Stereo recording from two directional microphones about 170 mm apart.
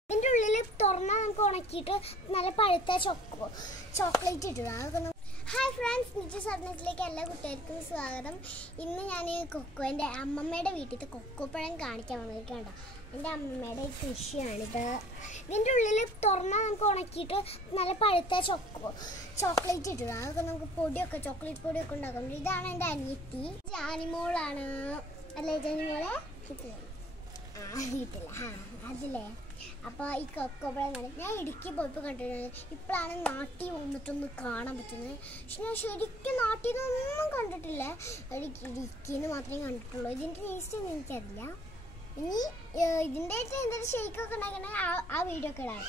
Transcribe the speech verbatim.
ഇതിൻ്റെ ഉള്ളിൽ തുറന്നാൽ നമുക്ക് ഉണക്കിയിട്ട് നല്ല പഴുത്ത choco chocolate ഇട്ടിടാം. Hi friends, Niju സാധനത്തിലേക്ക് എല്ലാ കുട്ടികൾക്കും സ്വാഗതം. ഇന്ന് ഞാൻ കൊക്കോ എൻ്റെ അമ്മമ്മയുടെ വീട്ടിലത്തെ കൊക്കോപ്പഴം കാണിക്കാൻ വന്നിരിക്കണ്ടോ. എൻ്റെ അമ്മമ്മയുടെ കൃഷിയാണിത്. ഇതിൻ്റെ ഉള്ളിൽ തുറന്നാൽ നമുക്ക് ഉണക്കിയിട്ട് നല്ല പഴുത്ത ചോക്കോ ചോക്ലേറ്റ് ഇട്ടിടാം. അതൊക്കെ നമുക്ക് പൊടിയൊക്കെ ചോക്ലേറ്റ് പൊടിയൊക്കെ ഉണ്ടാക്കാം. ഇതാണ് എൻ്റെ അനിയത്തി, ജാനിമോളാണ് അല്ലേ? ജാനിമോളെ കിട്ടില്ല ആ കിട്ടില്ല ആ അതില്ലേ. അപ്പോൾ ഈ കൊക്കോപ്പഴം നല്ല ഞാൻ ഇടുക്കി പോയപ്പോൾ കണ്ടിട്ടുണ്ട്. ഇപ്പോഴാണ് നാട്ടിൽ വന്നിട്ടൊന്ന് കാണാൻ പറ്റുന്നത്. പക്ഷെ ഞാൻ ശരിക്കും നാട്ടിൽ നിന്നൊന്നും കണ്ടിട്ടില്ല, ഇടുക്കിന്ന് മാത്രമേ കണ്ടിട്ടുള്ളൂ. ഇതിൻ്റെ ടേസ്റ്റ് ഒന്നും എനിക്കറിയില്ല. ഇനി ഇതിൻ്റെ എന്തെങ്കിലും ഷേക്കൊക്കെ ഉണ്ടാക്കണമെങ്കിൽ ആ ആ വീഡിയോ ഒക്കെ ഇടാം.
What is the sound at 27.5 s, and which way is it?
A child's voice, 20° left (ahead or behind).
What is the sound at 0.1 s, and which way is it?
A child's voice, 45° left (ahead or behind).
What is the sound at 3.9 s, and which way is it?
A child's voice, 20° left (ahead or behind).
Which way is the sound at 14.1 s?
40° left (ahead or behind).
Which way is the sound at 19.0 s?
20° left (ahead or behind).